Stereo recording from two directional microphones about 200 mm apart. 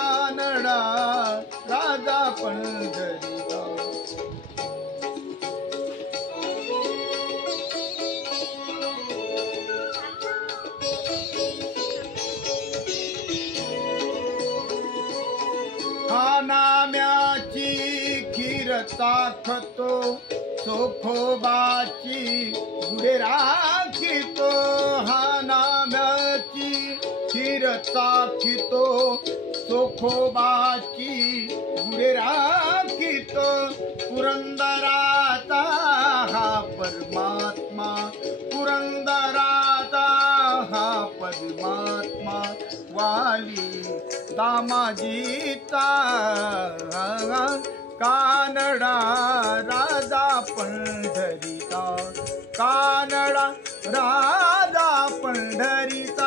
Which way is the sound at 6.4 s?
40° left (ahead or behind).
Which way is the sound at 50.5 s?
50° left (ahead or behind).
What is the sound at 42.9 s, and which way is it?
Music, 10° right (ahead or behind).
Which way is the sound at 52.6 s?
10° right (ahead or behind).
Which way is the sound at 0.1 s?
15° right (ahead or behind).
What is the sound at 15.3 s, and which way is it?
Music, 45° left (ahead or behind).